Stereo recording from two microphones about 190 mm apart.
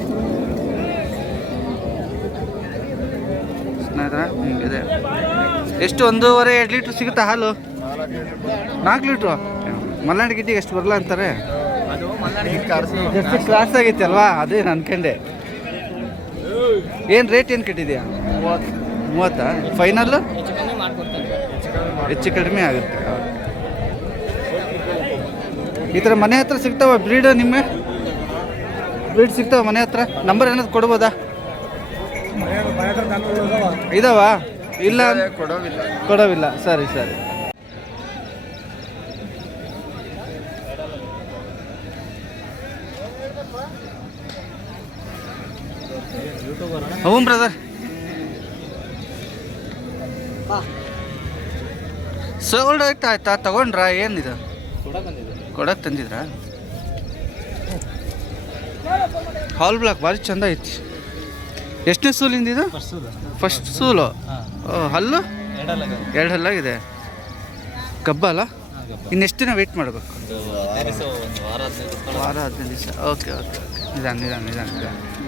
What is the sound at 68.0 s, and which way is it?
Speech, 20° right (ahead or behind).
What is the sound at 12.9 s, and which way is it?
Speech, 10° right (ahead or behind).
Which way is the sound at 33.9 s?
Centre (ahead or behind).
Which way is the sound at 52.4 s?
Centre (ahead or behind).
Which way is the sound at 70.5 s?
40° left (ahead or behind).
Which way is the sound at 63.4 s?
5° right (ahead or behind).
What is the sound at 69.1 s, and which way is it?
Speech, 15° right (ahead or behind).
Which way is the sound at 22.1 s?
Centre (ahead or behind).